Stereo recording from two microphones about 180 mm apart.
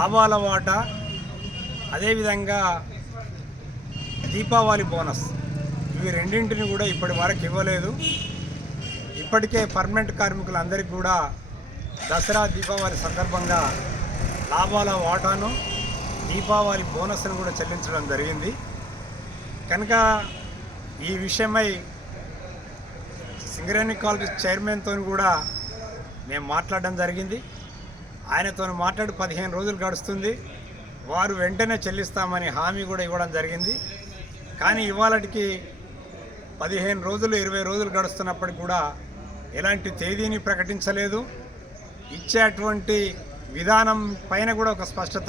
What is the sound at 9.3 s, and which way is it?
A man's voice, 10° right (ahead or behind).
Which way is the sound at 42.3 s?
5° right (ahead or behind).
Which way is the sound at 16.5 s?
10° right (ahead or behind).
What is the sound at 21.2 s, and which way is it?
A man's voice, 10° right (ahead or behind).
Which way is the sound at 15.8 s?
40° left (ahead or behind).